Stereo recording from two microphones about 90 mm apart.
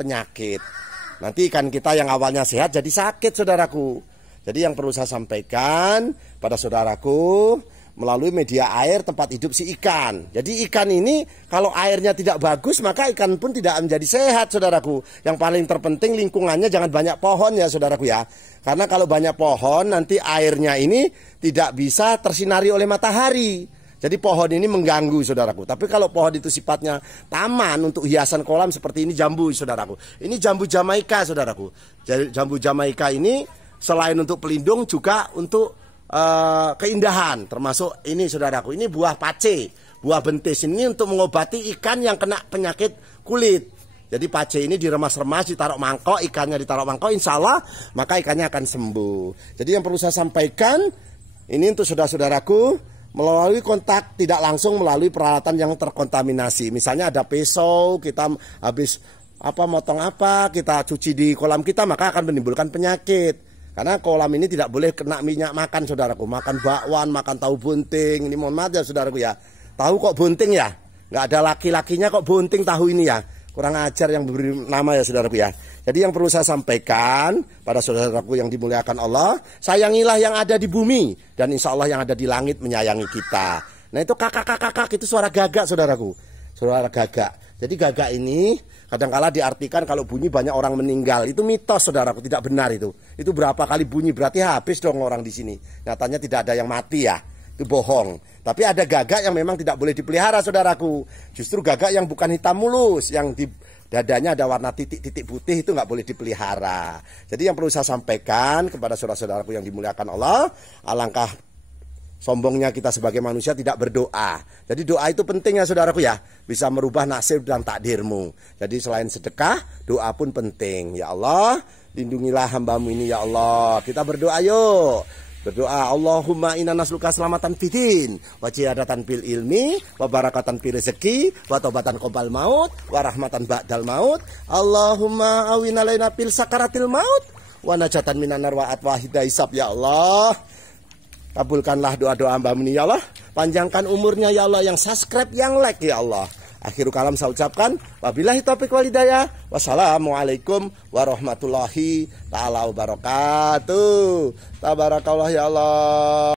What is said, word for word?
penyakit. Nanti ikan kita yang awalnya sehat jadi sakit, saudaraku. Jadi yang perlu saya sampaikan pada saudaraku, melalui media air tempat hidup si ikan. Jadi ikan ini kalau airnya tidak bagus, maka ikan pun tidak menjadi sehat, saudaraku. Yang paling terpenting lingkungannya jangan banyak pohon ya, saudaraku ya. Karena kalau banyak pohon nanti airnya ini tidak bisa tersinari oleh matahari. Jadi pohon ini mengganggu, saudaraku. Tapi kalau pohon itu sifatnya taman untuk hiasan kolam seperti ini, jambu, saudaraku. Ini jambu Jamaika, saudaraku. Jadi jambu Jamaika ini selain untuk pelindung juga untuk uh, keindahan. Termasuk ini, saudaraku. Ini buah pace, buah bentis ini untuk mengobati ikan yang kena penyakit kulit. Jadi pace ini diremas-remas, ditaruh mangkok, ikannya ditaruh mangkok, insya Allah maka ikannya akan sembuh. Jadi yang perlu saya sampaikan ini untuk saudara-saudaraku, melalui kontak tidak langsung melalui peralatan yang terkontaminasi. Misalnya ada pisau, kita habis apa motong apa, kita cuci di kolam kita, maka akan menimbulkan penyakit. Karena kolam ini tidak boleh kena minyak makan, saudaraku. Makan bakwan, makan tahu bunting. Ini mohon maaf ya, saudaraku ya. Tahu kok bunting ya? Nggak ada laki-lakinya kok bunting tahu ini ya. Kurang ajar yang beri nama ya, saudaraku ya. Jadi yang perlu saya sampaikan pada saudaraku yang dimuliakan Allah, sayangilah yang ada di bumi, dan insya Allah yang ada di langit menyayangi kita. Nah itu kakak-kakak itu suara gagak, saudaraku. Suara gagak. Jadi gagak ini kadang-kala diartikan kalau bunyi banyak orang meninggal. Itu mitos, saudaraku, tidak benar itu. Itu berapa kali bunyi berarti habis dong orang di sini. Nyatanya tidak ada yang mati ya. Itu bohong. Tapi ada gagak yang memang tidak boleh dipelihara, saudaraku. Justru gagak yang bukan hitam mulus, yang di dadanya ada warna titik-titik putih, itu nggak boleh dipelihara. Jadi yang perlu saya sampaikan kepada saudara-saudaraku yang dimuliakan Allah, alangkah sombongnya kita sebagai manusia tidak berdoa. Jadi doa itu penting ya, saudaraku ya, bisa merubah nasib dan takdirmu. Jadi selain sedekah, doa pun penting. Ya Allah, lindungilah hambamu ini ya Allah. Kita berdoa yuk. Berdoa, Allahumma inna nasluka selamatan fidin, wa jihadatan fil ilmi, wa barakatan fil rezeki, wa tobatan qobal maut, wa rahmatan ba'dal maut. Allahumma awin alaina fil sakaratil maut, wa najatan minan nar wa atwahida hisab. Ya Allah, kabulkanlah doa-doa hamba-Mu ini ya Allah. Panjangkan umurnya ya Allah, yang subscribe, yang like ya Allah. Akhirul kalam saya ucapkan, wabillahi taufiq wal hidayah. Wassalamualaikum warahmatullahi ta'ala wabarakatuh. Tabarakallah ya Allah.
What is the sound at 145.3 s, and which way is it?
A man's voice, 30° right (ahead or behind).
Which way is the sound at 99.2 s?
5° left (ahead or behind).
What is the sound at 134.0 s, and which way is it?
Speech, 40° right (ahead or behind).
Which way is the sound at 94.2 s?
5° left (ahead or behind).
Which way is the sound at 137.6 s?
55° right (ahead or behind).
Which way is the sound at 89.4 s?
5° right (ahead or behind).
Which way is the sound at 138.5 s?
35° right (ahead or behind).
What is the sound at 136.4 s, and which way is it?
Speech, 35° right (ahead or behind).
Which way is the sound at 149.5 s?
5° right (ahead or behind).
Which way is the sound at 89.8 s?
10° left (ahead or behind).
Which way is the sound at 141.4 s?
35° right (ahead or behind).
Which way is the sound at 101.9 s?
15° left (ahead or behind).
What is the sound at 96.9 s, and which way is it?
Speech, 15° left (ahead or behind).